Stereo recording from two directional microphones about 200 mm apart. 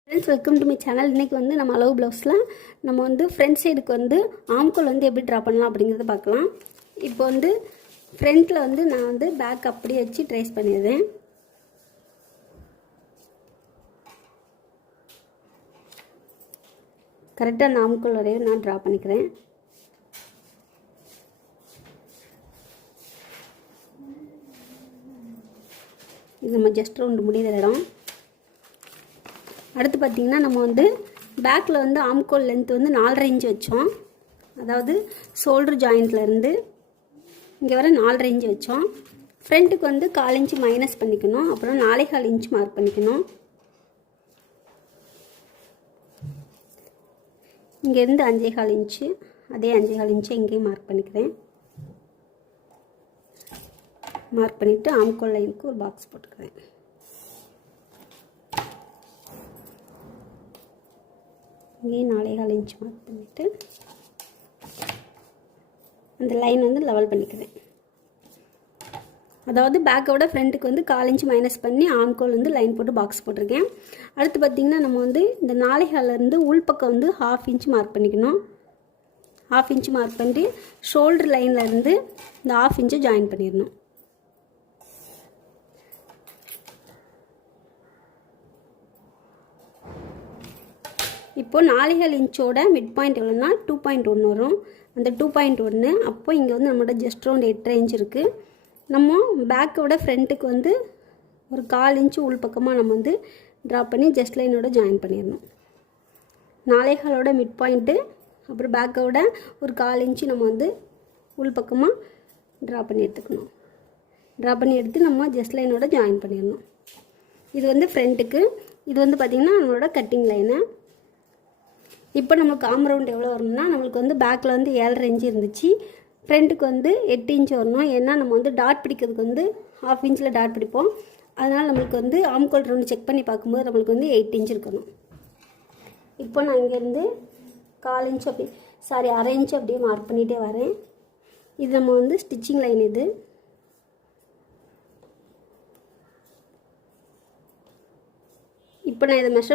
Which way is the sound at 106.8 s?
50° left (ahead or behind).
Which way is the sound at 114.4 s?
50° left (ahead or behind).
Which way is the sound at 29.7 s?
50° left (ahead or behind).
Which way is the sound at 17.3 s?
50° left (ahead or behind).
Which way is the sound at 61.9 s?
45° left (ahead or behind).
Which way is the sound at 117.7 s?
45° left (ahead or behind).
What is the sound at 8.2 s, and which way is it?
A woman's voice, 45° left (ahead or behind).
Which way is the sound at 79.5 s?
50° left (ahead or behind).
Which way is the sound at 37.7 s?
50° left (ahead or behind).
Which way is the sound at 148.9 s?
45° left (ahead or behind).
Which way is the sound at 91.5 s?
45° left (ahead or behind).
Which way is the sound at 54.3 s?
50° left (ahead or behind).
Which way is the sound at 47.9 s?
45° left (ahead or behind).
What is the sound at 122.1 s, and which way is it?
A woman's voice, 45° left (ahead or behind).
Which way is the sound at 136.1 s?
15° left (ahead or behind).